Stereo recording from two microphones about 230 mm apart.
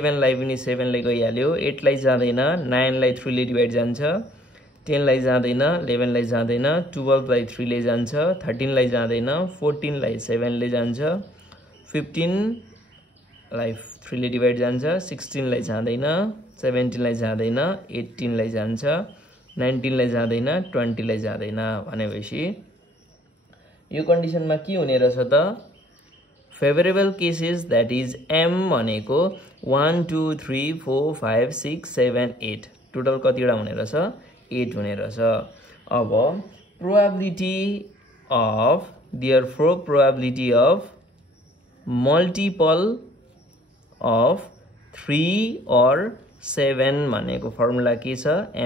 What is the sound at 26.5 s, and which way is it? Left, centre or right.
Speech, centre.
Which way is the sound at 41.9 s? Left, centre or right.
Centre.